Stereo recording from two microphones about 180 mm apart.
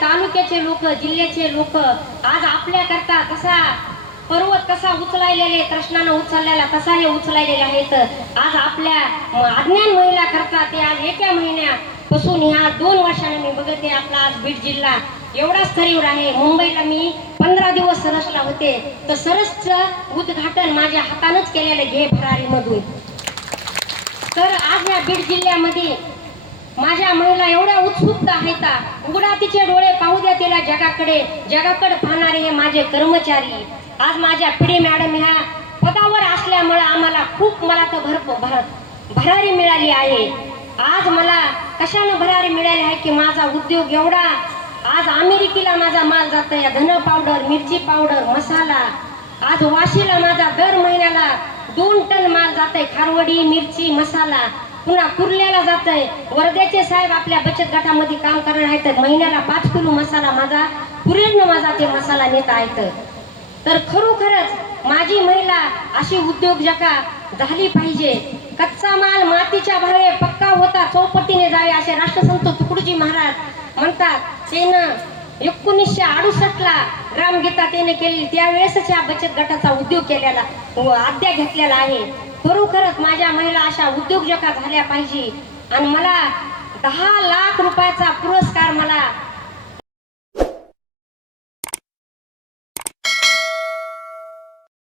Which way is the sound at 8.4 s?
50° left (ahead or behind).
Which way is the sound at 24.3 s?
50° left (ahead or behind).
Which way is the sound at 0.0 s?
55° left (ahead or behind).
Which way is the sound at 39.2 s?
45° left (ahead or behind).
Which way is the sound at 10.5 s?
50° left (ahead or behind).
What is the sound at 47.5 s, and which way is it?
A woman's voice, 50° left (ahead or behind).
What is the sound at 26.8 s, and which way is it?
A woman's voice, 55° left (ahead or behind).